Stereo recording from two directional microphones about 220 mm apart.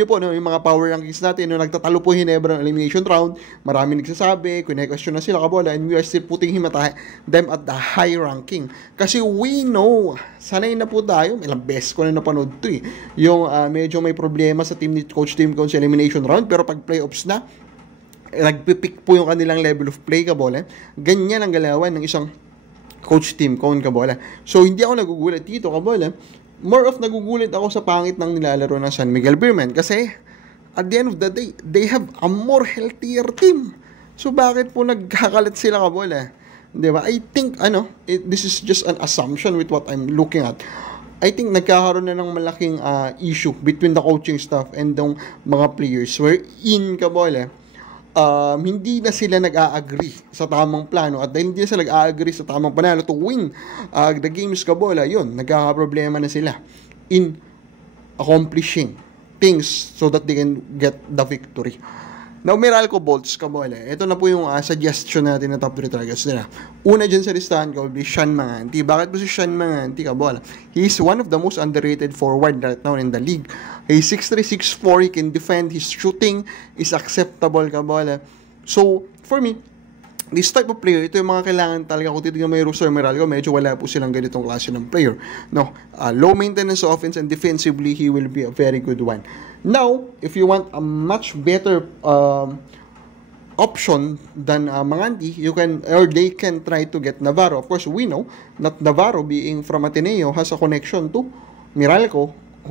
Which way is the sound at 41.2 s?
35° right (ahead or behind).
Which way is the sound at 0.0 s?
35° right (ahead or behind).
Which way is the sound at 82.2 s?
40° right (ahead or behind).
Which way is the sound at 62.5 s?
50° right (ahead or behind).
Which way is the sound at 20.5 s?
35° right (ahead or behind).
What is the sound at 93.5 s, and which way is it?
Speech, 40° right (ahead or behind).